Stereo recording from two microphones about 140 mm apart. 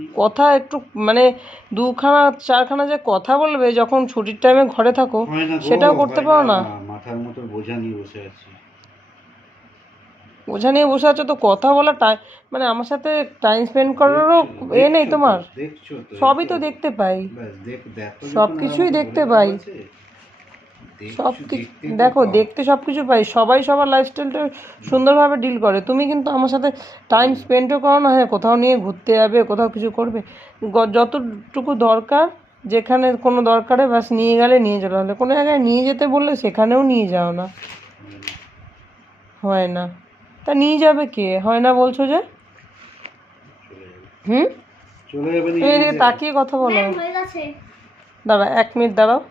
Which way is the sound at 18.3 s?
25° right (ahead or behind).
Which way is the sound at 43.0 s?
45° right (ahead or behind).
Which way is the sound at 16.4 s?
15° right (ahead or behind).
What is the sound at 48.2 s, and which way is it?
Speech, 15° right (ahead or behind).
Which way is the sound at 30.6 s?
10° right (ahead or behind).